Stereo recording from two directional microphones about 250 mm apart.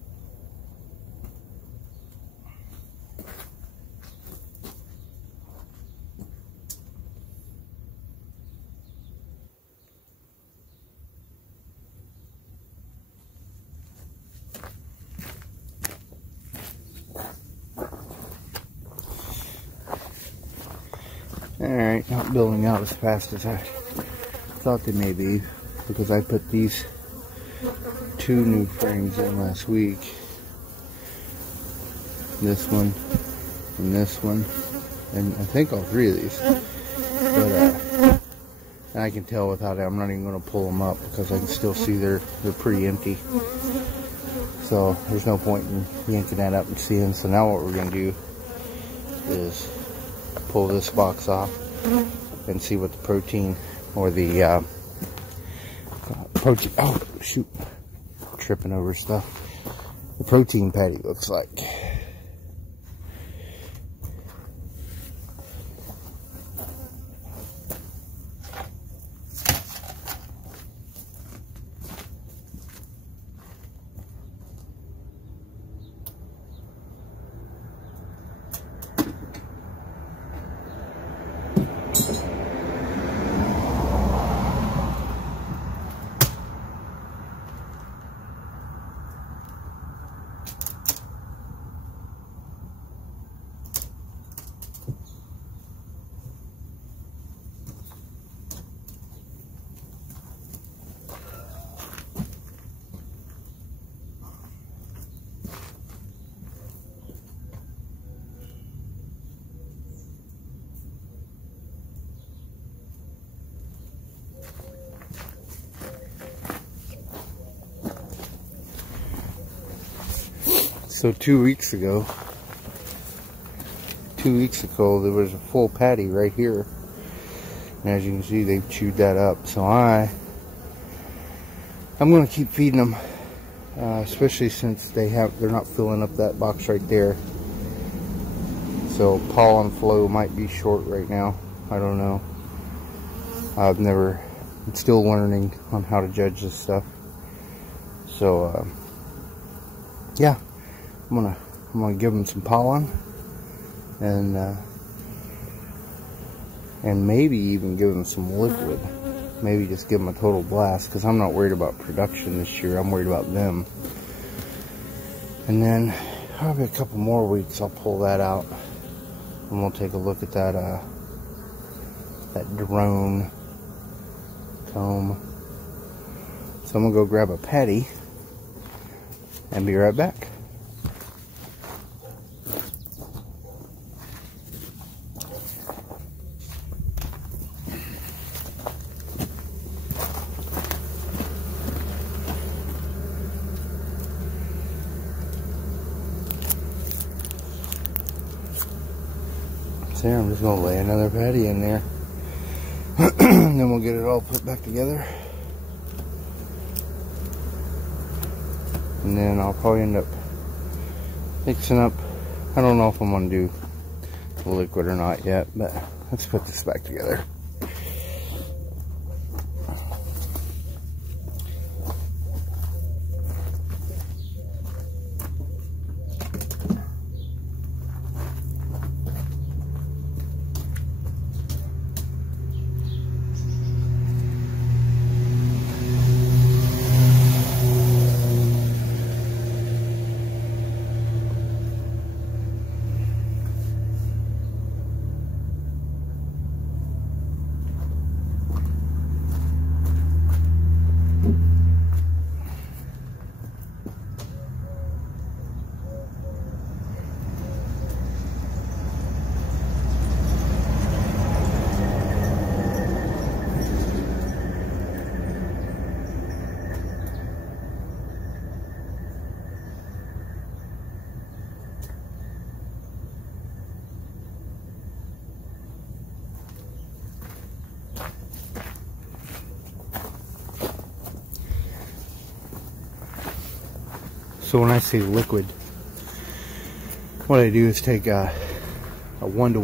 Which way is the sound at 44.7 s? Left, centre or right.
Centre.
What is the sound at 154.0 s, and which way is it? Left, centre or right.
Speech, centre.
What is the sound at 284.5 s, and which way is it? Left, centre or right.
Speech, centre.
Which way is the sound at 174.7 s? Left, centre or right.
Centre.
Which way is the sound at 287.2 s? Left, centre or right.
Centre.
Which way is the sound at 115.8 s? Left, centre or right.
Centre.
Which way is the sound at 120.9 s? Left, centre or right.
Centre.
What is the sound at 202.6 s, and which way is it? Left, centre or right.
Speech, centre.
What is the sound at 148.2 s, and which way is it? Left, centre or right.
Speech, centre.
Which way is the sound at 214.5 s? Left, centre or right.
Centre.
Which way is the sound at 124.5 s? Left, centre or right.
Centre.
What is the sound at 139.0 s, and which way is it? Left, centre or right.
Speech, centre.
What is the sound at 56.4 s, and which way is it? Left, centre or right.
Speech, left.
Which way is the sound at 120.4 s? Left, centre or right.
Left.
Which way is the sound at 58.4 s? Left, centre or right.
Centre.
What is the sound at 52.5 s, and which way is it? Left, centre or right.
Speech, centre.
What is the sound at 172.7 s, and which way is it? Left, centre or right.
Speech, centre.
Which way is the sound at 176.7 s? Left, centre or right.
Centre.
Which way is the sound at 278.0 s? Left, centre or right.
Centre.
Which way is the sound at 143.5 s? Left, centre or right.
Centre.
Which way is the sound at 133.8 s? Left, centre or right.
Centre.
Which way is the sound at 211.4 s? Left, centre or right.
Centre.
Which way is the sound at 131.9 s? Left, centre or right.
Centre.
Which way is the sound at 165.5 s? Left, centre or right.
Centre.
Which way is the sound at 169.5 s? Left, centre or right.
Centre.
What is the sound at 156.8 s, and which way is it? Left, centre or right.
Speech, centre.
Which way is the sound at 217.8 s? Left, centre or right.
Centre.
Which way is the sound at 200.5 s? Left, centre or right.
Centre.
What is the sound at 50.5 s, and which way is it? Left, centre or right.
Speech, centre.